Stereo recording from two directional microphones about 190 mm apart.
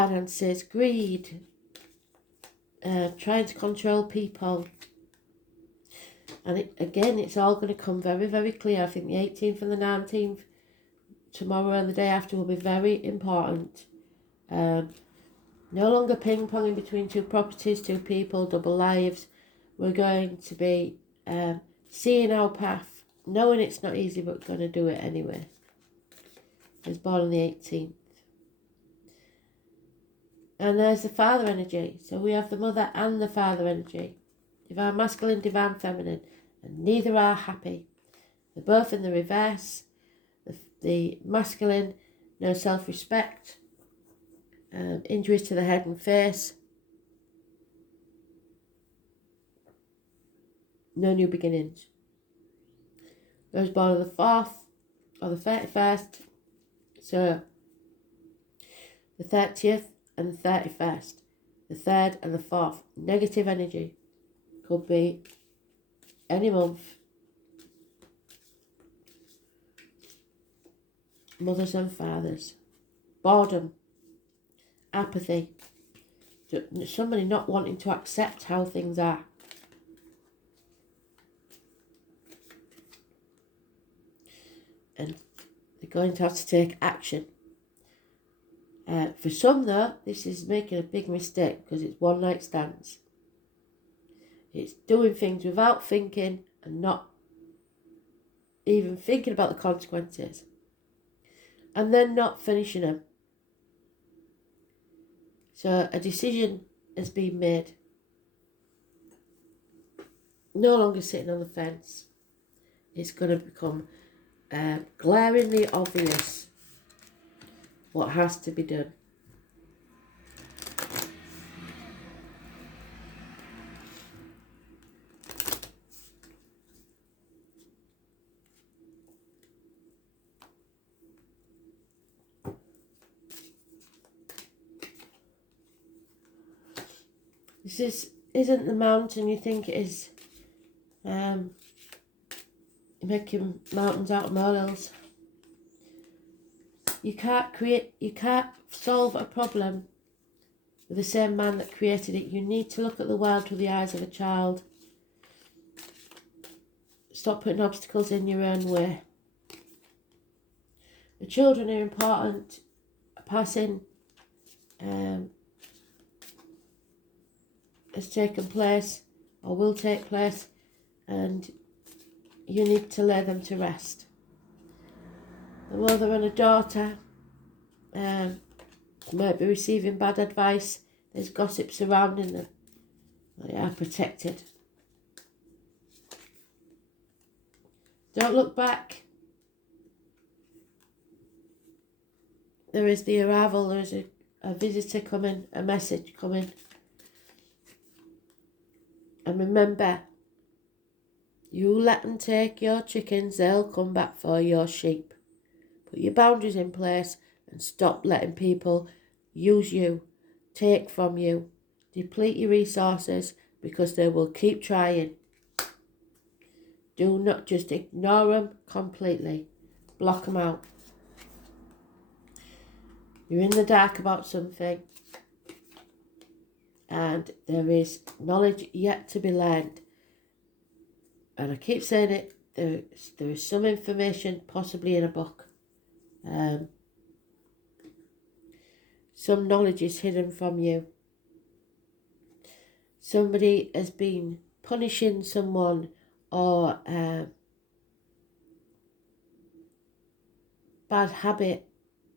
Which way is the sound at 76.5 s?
40° left (ahead or behind).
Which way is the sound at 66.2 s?
40° left (ahead or behind).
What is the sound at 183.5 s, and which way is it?
Speech, 40° left (ahead or behind).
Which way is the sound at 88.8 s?
40° left (ahead or behind).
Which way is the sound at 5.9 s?
40° left (ahead or behind).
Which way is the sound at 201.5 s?
45° left (ahead or behind).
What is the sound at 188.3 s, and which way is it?
Speech, 40° left (ahead or behind).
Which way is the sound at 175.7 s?
40° left (ahead or behind).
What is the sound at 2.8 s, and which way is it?
Speech, 40° left (ahead or behind).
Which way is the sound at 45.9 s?
50° left (ahead or behind).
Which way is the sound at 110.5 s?
50° left (ahead or behind).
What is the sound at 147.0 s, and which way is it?
Speech, 40° left (ahead or behind).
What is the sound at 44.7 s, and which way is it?
Speech, 45° left (ahead or behind).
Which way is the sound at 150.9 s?
40° left (ahead or behind).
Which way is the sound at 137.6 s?
40° left (ahead or behind).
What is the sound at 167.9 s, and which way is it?
Speech, 40° left (ahead or behind).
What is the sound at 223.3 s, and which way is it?
Speech, 40° left (ahead or behind).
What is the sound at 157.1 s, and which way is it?
Speech, 40° left (ahead or behind).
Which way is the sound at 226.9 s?
40° left (ahead or behind).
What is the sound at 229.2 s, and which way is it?
Speech, 45° left (ahead or behind).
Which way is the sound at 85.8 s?
40° left (ahead or behind).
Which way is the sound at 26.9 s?
40° left (ahead or behind).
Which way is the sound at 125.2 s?
15° left (ahead or behind).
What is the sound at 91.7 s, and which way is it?
Speech, 40° left (ahead or behind).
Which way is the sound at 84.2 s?
40° left (ahead or behind).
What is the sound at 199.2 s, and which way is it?
Speech, 40° left (ahead or behind).